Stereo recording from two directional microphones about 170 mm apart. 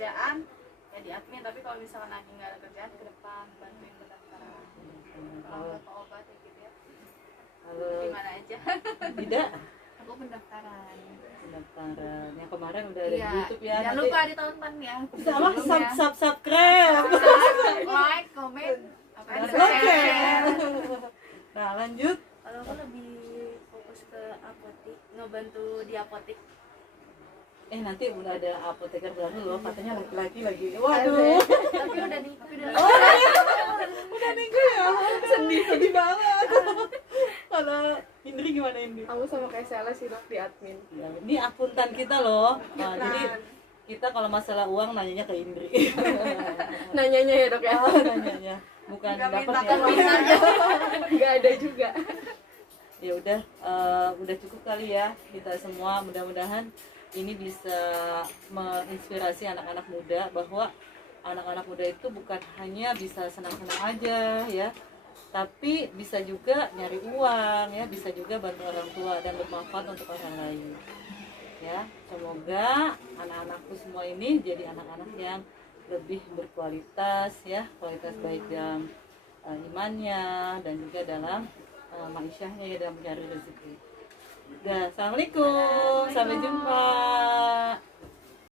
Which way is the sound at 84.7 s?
30° left (ahead or behind).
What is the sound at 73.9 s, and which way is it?
A woman's voice, 30° left (ahead or behind).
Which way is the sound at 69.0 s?
30° left (ahead or behind).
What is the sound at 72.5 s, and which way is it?
A woman's voice, 30° left (ahead or behind).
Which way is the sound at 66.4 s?
30° left (ahead or behind).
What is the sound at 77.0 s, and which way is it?
A woman's voice, 30° left (ahead or behind).